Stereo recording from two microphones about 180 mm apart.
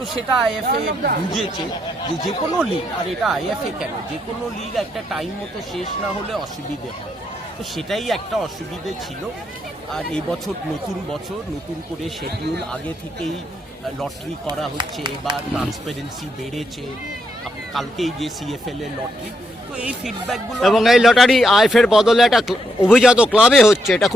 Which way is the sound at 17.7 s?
Centre (ahead or behind).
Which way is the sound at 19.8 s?
5° right (ahead or behind).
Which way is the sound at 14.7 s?
25° right (ahead or behind).